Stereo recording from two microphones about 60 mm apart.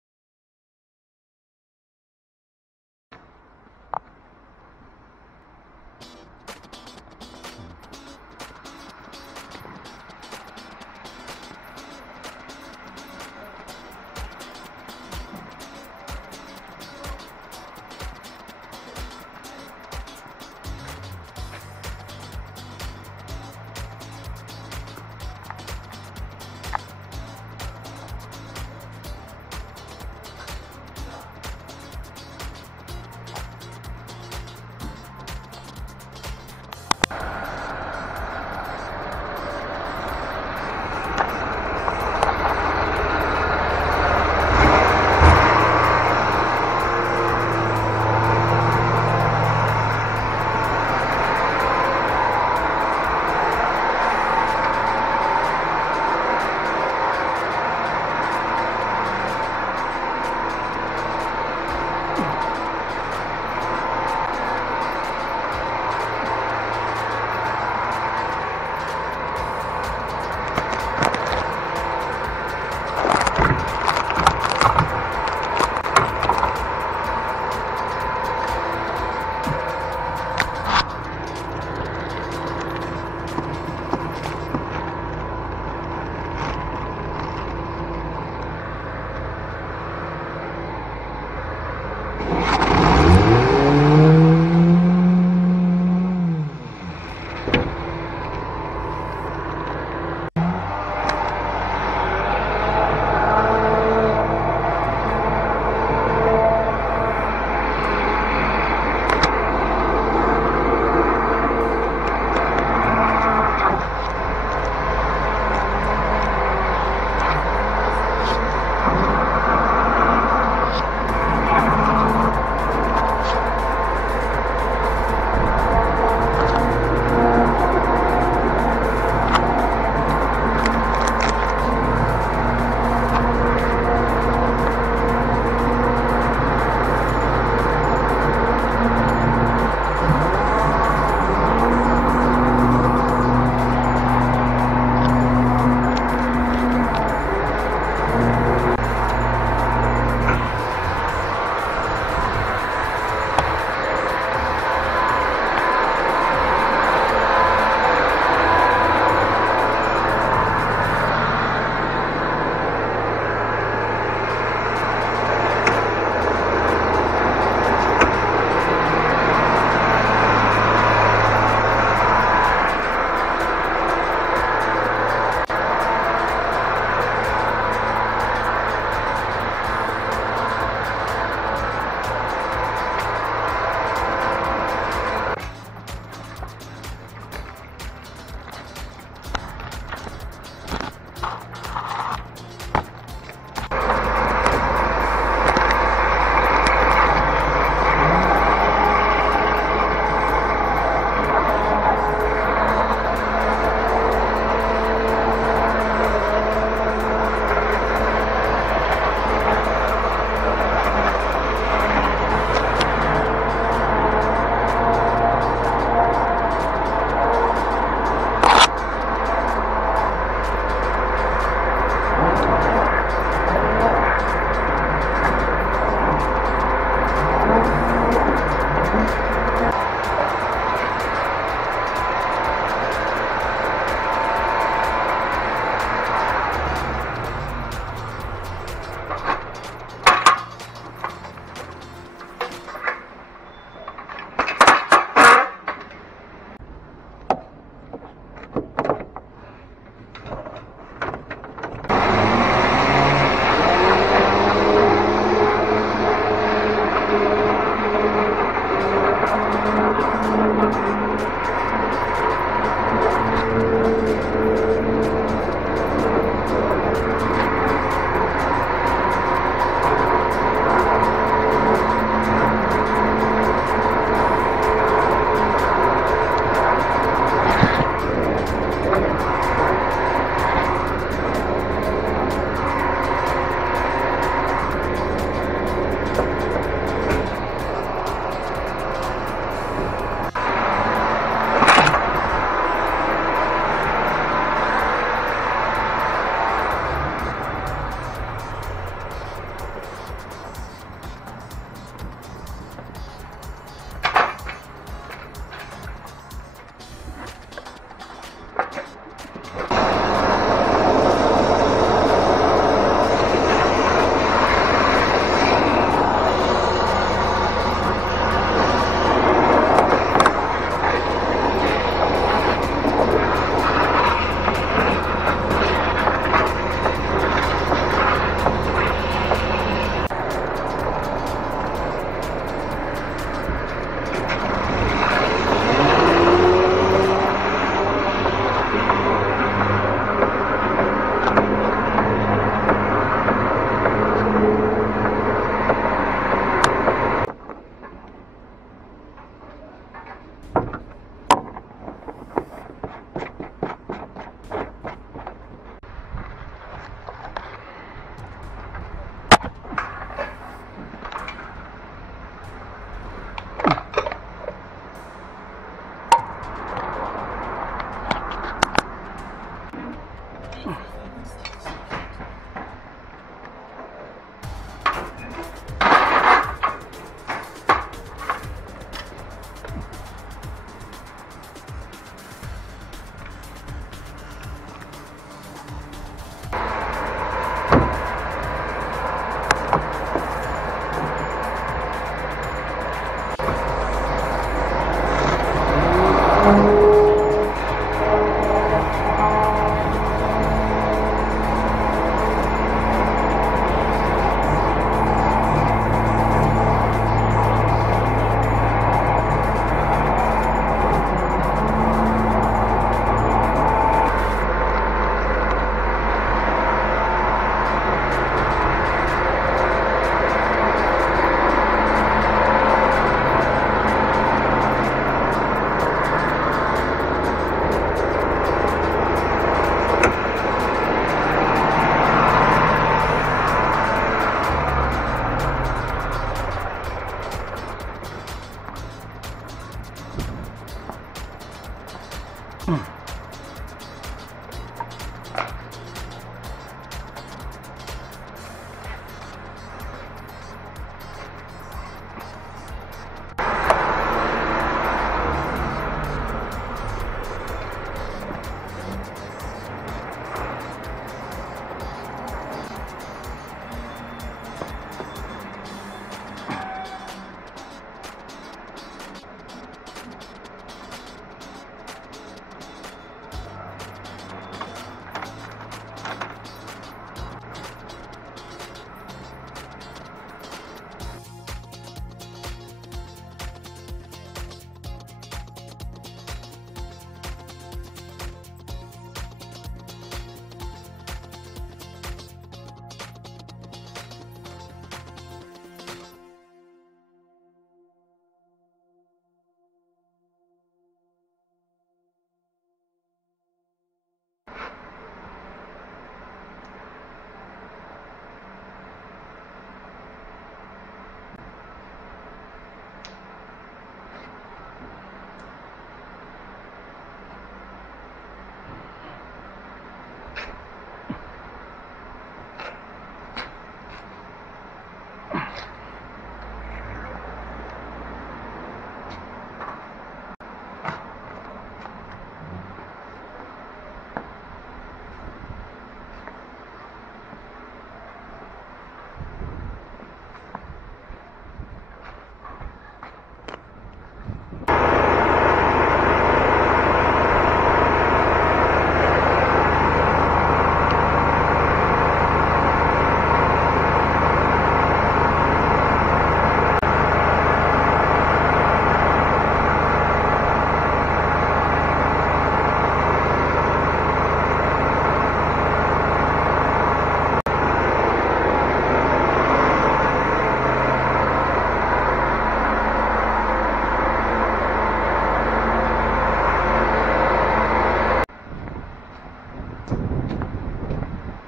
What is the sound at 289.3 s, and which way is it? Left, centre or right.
Music, centre.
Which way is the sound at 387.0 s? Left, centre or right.
Right.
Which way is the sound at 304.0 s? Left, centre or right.
Centre.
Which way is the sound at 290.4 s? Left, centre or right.
Right.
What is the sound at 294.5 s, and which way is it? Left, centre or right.
Vehicle, centre.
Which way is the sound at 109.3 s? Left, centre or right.
Right.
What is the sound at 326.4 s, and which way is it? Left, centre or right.
Vehicle, right.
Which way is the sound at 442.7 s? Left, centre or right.
Right.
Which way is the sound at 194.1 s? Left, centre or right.
Right.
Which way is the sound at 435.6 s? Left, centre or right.
Centre.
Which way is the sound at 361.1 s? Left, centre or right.
Right.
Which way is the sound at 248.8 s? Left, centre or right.
Right.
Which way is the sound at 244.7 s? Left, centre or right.
Right.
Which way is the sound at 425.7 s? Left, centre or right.
Centre.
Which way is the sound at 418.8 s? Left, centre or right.
Centre.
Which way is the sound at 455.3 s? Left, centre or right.
Centre.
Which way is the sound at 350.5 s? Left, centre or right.
Right.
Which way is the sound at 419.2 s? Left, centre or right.
Centre.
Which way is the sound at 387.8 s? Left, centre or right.
Centre.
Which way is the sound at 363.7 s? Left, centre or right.
Right.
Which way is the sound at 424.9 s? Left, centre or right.
Right.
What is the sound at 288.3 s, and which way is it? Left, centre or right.
Music, centre.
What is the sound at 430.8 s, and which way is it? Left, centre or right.
Vehicle, right.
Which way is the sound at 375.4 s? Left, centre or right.
Centre.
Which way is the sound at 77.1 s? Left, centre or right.
Right.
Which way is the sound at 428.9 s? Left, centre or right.
Right.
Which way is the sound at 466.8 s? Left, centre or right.
Centre.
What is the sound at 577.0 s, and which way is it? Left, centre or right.
Vehicle, centre.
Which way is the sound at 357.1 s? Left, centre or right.
Centre.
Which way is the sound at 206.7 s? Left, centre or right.
Right.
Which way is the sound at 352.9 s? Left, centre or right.
Right.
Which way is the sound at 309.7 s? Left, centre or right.
Right.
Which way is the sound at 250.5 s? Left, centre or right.
Right.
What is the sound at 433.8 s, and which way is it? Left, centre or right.
Vehicle, right.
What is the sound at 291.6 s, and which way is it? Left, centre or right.
Vehicle, right.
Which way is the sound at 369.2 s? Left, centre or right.
Centre.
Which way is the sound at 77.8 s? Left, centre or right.
Centre.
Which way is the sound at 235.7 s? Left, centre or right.
Centre.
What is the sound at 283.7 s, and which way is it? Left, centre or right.
Music, centre.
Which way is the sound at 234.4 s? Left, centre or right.
Right.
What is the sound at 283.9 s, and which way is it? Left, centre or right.
Music, right.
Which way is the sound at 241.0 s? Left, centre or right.
Centre.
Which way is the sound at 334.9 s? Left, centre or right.
Right.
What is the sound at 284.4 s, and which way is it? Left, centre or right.
Music, centre.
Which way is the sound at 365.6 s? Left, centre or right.
Right.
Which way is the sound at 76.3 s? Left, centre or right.
Centre.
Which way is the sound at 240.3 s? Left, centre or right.
Centre.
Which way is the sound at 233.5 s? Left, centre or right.
Right.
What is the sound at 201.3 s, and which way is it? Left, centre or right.
Music, right.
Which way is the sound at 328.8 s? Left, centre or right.
Right.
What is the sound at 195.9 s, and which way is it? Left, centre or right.
Vehicle, right.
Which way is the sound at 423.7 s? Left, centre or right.
Centre.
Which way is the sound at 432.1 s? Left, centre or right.
Right.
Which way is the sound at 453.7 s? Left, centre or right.
Right.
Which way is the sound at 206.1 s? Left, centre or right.
Right.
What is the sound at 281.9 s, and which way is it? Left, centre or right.
Music, centre.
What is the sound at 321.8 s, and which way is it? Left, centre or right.
Vehicle, right.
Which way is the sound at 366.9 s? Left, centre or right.
Centre.